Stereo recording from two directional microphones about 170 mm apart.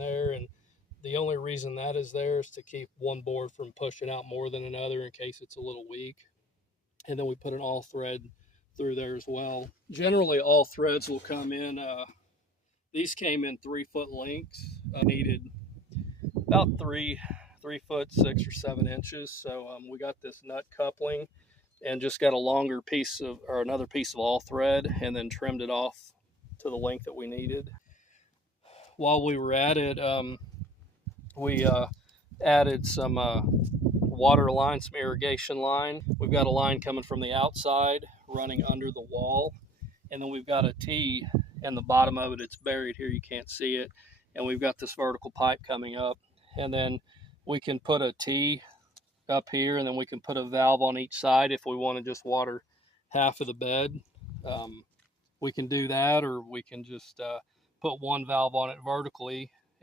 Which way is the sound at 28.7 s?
40° left (ahead or behind).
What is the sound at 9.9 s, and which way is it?
Speech, 90° left.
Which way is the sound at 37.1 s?
30° right (ahead or behind).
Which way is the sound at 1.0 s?
45° left (ahead or behind).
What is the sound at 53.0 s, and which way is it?
Speech, 45° left (ahead or behind).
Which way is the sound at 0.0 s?
45° left (ahead or behind).